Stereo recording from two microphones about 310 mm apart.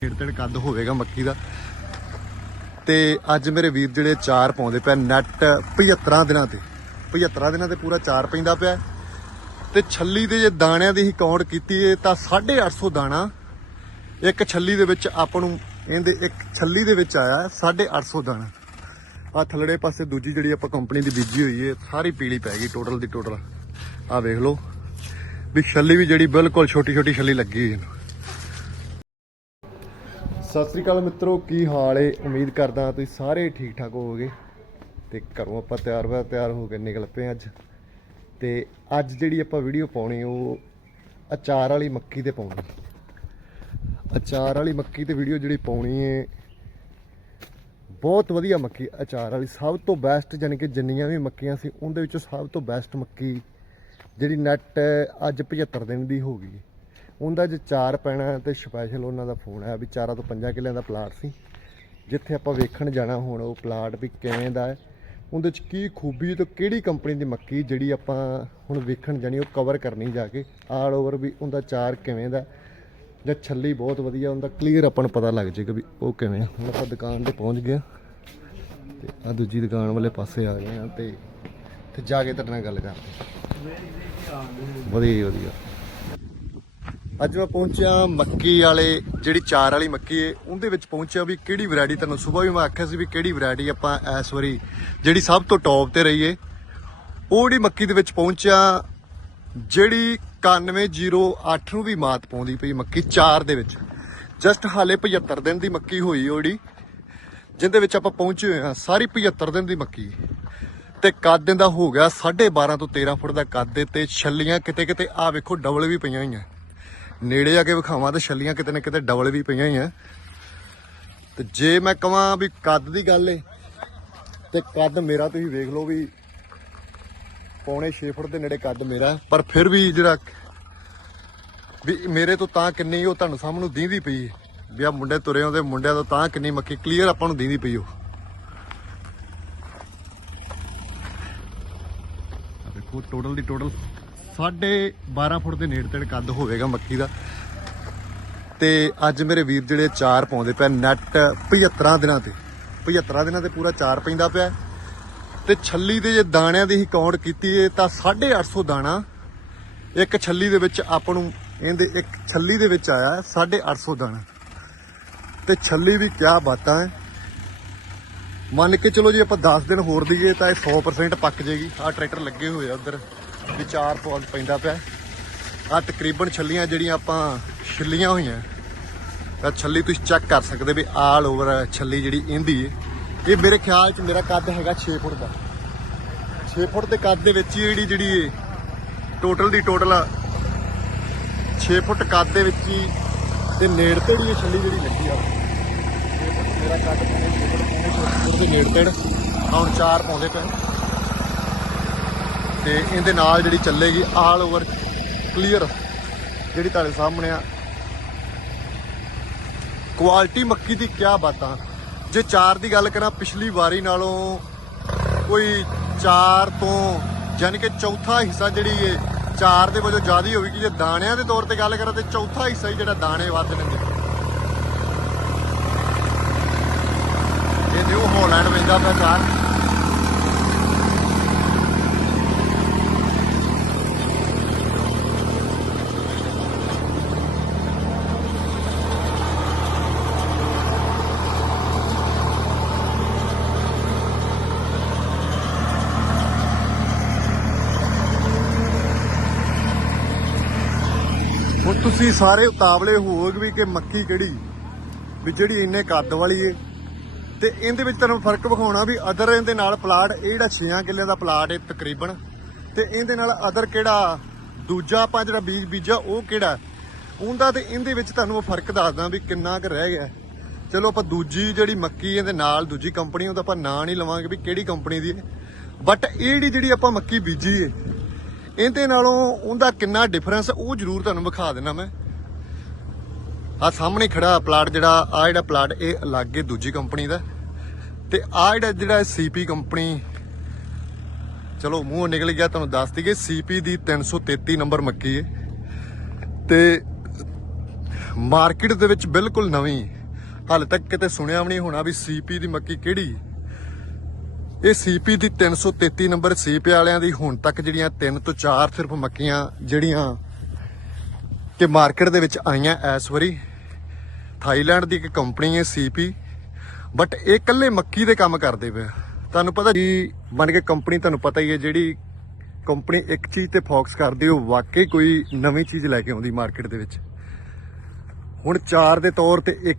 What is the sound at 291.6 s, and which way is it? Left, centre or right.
Speech, centre.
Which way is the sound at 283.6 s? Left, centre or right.
Centre.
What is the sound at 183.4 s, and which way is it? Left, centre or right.
Speech, centre.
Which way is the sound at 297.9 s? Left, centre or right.
Centre.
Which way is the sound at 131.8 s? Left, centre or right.
Centre.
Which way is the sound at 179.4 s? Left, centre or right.
Centre.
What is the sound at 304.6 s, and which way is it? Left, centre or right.
Speech, centre.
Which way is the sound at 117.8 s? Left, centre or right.
Centre.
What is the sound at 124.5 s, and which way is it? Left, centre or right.
Speech, centre.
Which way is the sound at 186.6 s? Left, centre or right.
Right.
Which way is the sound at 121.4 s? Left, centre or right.
Centre.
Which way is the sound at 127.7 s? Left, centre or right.
Centre.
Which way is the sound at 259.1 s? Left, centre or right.
Centre.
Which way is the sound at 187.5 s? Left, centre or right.
Centre.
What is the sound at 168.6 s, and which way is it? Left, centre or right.
Speech, centre.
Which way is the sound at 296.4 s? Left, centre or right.
Centre.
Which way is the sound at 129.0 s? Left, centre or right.
Centre.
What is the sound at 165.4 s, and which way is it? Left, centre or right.
Speech, centre.